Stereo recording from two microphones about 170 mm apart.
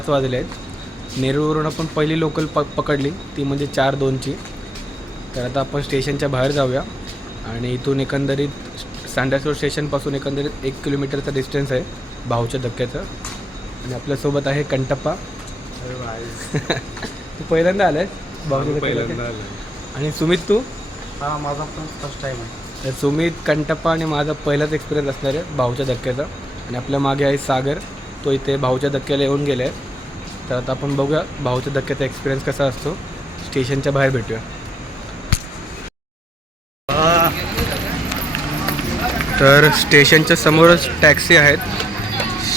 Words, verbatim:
वाजले आहेत. नेरूळवरून आपण पहिली लोकल प पकडली ती म्हणजे चार दोनची. तर आता आपण स्टेशनच्या बाहेर जाऊया आणि इथून एकंदरीत सांडसरोड स्टेशनपासून एकंदरीत एक किलोमीटरचा डिस्टन्स आहे भाऊच्या धक्क्याचं. आणि आपल्यासोबत आहे कंटप्पा. तू पहिल्यांदा आलाय भाऊच्या पहिल्यांदा आलाय. आणि सुमित तू? हां माझा पण फर्स्ट टाईम आहे. तर सुमित, कंटप्पा आणि माझा पहिलाच एक्सपिरियन्स असणार आहे भाऊच्या धक्क्याचा. आणि आपल्या मागे आहे सागर, तो इथे भाऊच्या धक्क्याला येऊन गेला आहे. तर आता आपण बघूया भाऊच्या धक्क्याचा एक्सपिरियन्स कसा असतो. स्टेशनच्या बाहेर भेटूया. तर स्टेशनच्या समोरच टॅक्सी आहेत.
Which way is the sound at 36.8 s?
20° right (ahead or behind).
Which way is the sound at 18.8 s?
35° left (ahead or behind).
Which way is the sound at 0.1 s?
Centre (ahead or behind).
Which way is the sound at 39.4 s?
15° left (ahead or behind).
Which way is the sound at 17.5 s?
Centre (ahead or behind).